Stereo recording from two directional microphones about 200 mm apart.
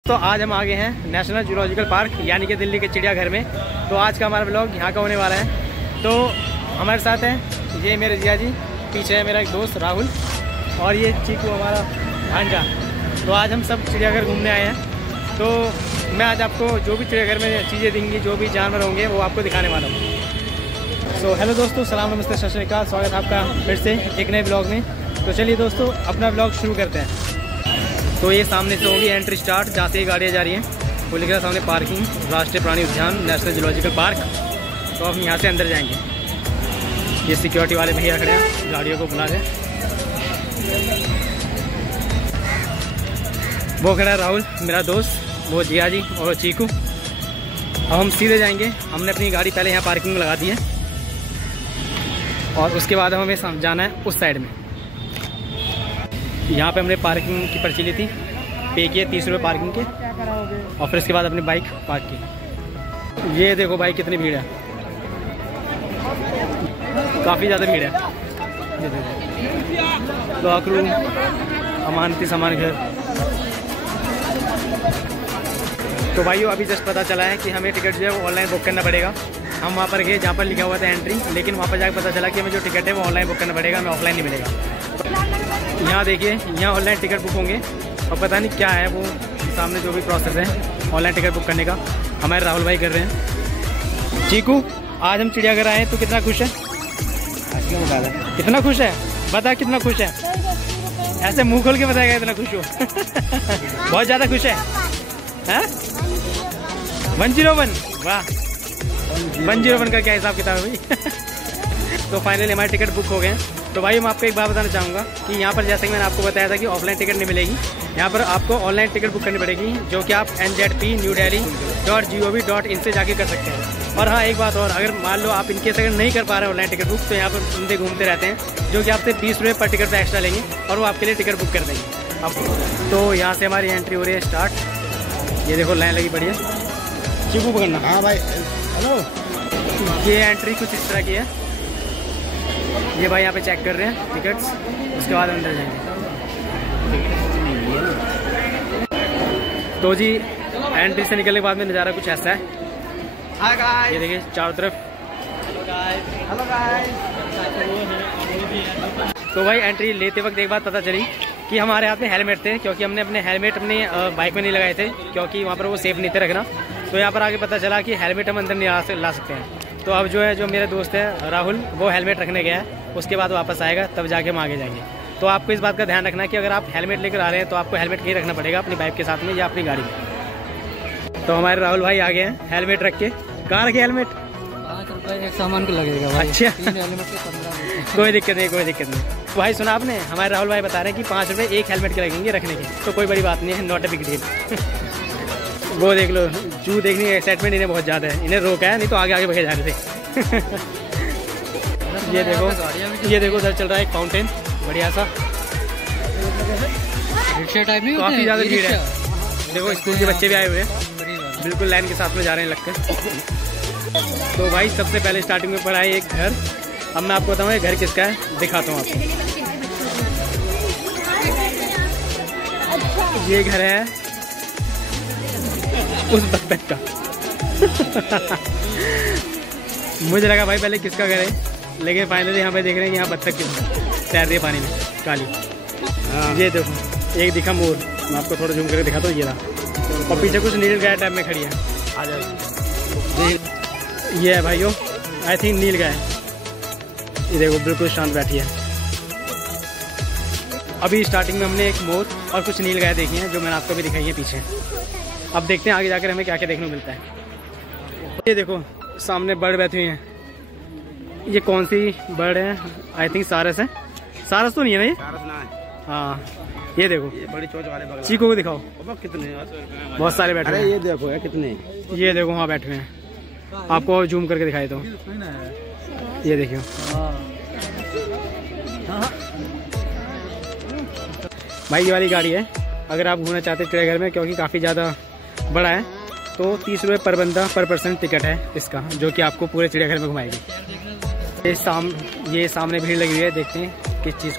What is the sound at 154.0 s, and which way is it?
A man's voice, 5° left (ahead or behind).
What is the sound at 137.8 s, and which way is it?
Speech, 65° left (ahead or behind).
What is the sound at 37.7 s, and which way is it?
Speech, 15° left (ahead or behind).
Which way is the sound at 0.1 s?
10° left (ahead or behind).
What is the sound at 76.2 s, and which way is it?
Speech, 15° left (ahead or behind).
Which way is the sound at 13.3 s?
Centre (ahead or behind).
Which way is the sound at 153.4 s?
30° left (ahead or behind).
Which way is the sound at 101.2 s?
10° left (ahead or behind).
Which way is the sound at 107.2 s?
10° left (ahead or behind).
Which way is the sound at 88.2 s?
Centre (ahead or behind).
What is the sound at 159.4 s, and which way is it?
Speech, 5° left (ahead or behind).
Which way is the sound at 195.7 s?
Centre (ahead or behind).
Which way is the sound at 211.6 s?
10° left (ahead or behind).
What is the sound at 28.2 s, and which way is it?
Speech, 10° left (ahead or behind).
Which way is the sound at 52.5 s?
15° left (ahead or behind).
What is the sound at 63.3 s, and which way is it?
Speech, 15° left (ahead or behind).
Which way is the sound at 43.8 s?
Centre (ahead or behind).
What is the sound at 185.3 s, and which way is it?
Speech, 15° left (ahead or behind).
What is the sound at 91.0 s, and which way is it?
Speech, 5° left (ahead or behind).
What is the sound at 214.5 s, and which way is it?
Speech, 5° left (ahead or behind).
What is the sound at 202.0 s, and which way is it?
Speech, centre (ahead or behind).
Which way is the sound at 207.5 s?
50° left (ahead or behind).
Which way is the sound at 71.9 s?
10° left (ahead or behind).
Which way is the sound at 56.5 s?
10° left (ahead or behind).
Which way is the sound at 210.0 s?
15° left (ahead or behind).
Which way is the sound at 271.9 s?
5° left (ahead or behind).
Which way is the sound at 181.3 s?
10° left (ahead or behind).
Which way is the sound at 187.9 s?
10° left (ahead or behind).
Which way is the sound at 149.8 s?
10° left (ahead or behind).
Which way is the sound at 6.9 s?
10° left (ahead or behind).